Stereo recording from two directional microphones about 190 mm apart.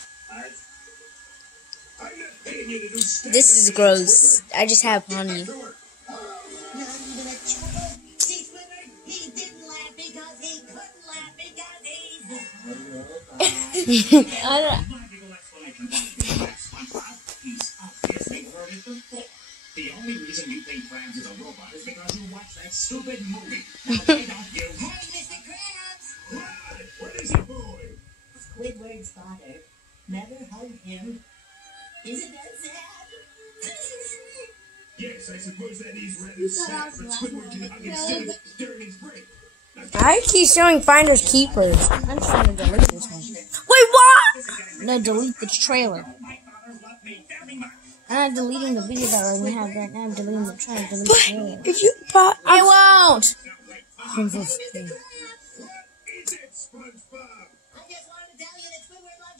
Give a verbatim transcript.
This is gross. I just have honey. I don't. The only reason you think Krabs is a robot is because you watched that stupid movie. Now why don't you? Hey, Mister Krabs! What? What is it, boy? Squidward's father never hugged him. Isn't that sad? Yes, I suppose that is rather sad, but Squidward can hug instead of during his break. I keep showing Finders Keepers. I'm trying to delete this one. Wait, what? No, delete this trailer. I'm not deleting the video that we have right now. I'm deleting the trailer. Delete the trailer. If you, but I won't.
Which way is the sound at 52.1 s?
25° left (ahead or behind).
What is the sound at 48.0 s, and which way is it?
Speech, 45° right (ahead or behind).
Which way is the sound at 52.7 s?
40° right (ahead or behind).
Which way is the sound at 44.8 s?
50° right (ahead or behind).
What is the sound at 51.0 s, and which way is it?
Speech, 40° left (ahead or behind).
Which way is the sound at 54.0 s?
25° left (ahead or behind).